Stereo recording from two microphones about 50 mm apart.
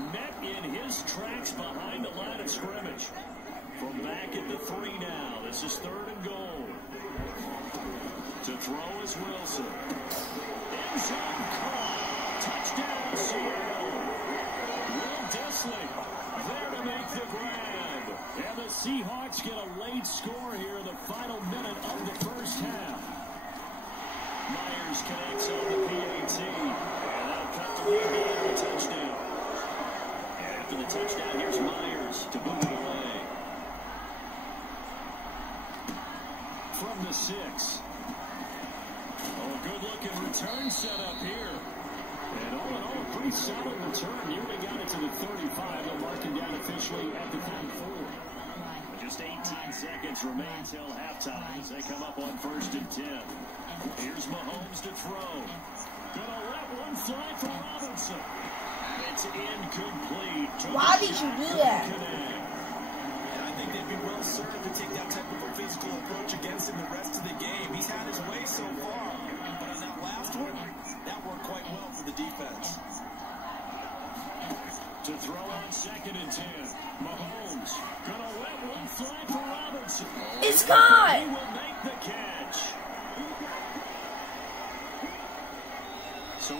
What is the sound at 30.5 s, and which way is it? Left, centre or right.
Speech, left.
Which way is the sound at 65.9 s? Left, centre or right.
Left.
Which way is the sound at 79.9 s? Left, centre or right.
Left.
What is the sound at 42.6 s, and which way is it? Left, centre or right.
Speech, left.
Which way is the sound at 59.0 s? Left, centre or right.
Left.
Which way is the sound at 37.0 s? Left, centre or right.
Left.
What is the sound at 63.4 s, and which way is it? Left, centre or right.
Speech, left.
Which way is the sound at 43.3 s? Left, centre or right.
Left.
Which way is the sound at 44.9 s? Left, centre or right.
Left.